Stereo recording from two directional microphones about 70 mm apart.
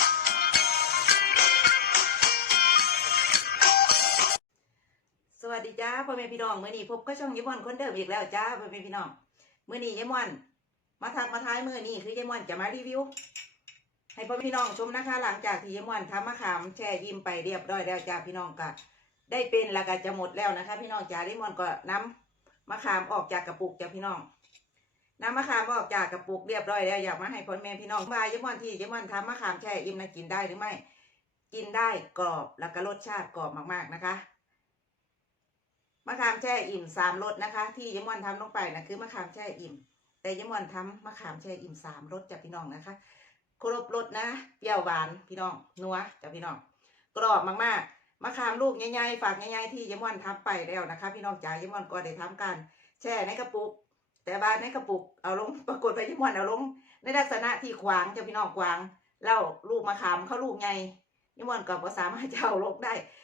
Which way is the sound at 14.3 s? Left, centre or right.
Left.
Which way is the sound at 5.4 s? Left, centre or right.
Left.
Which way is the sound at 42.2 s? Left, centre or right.
Left.